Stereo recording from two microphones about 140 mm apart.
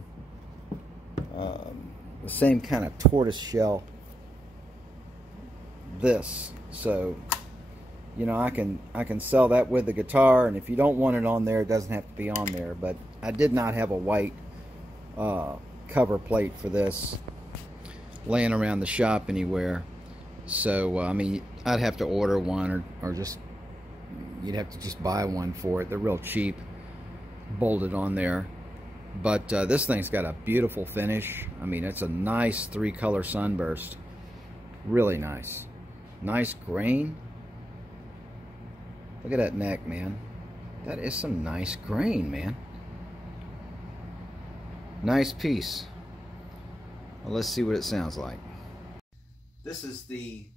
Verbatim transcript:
um, the same kind of tortoise shell this. So, you know, I can I can sell that with the guitar, and if you don't want it on there, it doesn't have to be on there. But I did not have a white uh, cover plate for this laying around the shop anywhere. So uh, I mean, I'd have to order one, or, or just you'd have to just buy one for it. They're real cheap, bolted on there. But uh, this thing's got a beautiful finish. I mean, it's a nice three color sunburst, really nice, nice grain. Look at that neck, man. That is some nice grain, man. Nice piece. Well, let's see what it sounds like. This is the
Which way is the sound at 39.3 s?
10° right (ahead or behind).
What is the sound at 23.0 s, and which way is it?
Speech, 25° right (ahead or behind).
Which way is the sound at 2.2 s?
10° left (ahead or behind).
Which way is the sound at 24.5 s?
30° right (ahead or behind).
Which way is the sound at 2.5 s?
Centre (ahead or behind).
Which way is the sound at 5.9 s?
10° right (ahead or behind).